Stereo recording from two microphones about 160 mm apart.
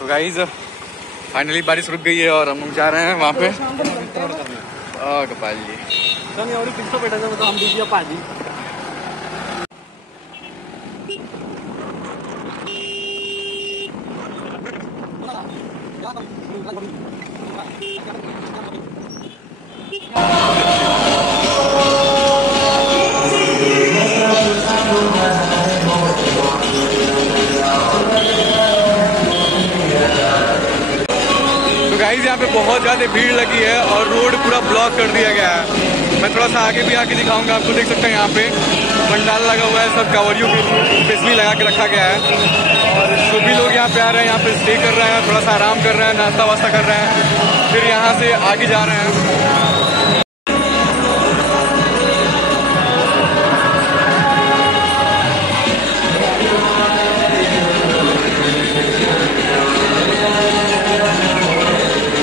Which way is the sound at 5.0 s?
5° right (ahead or behind).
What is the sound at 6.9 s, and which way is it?
Speech, 50° right (ahead or behind).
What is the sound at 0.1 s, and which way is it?
Speech, 10° right (ahead or behind).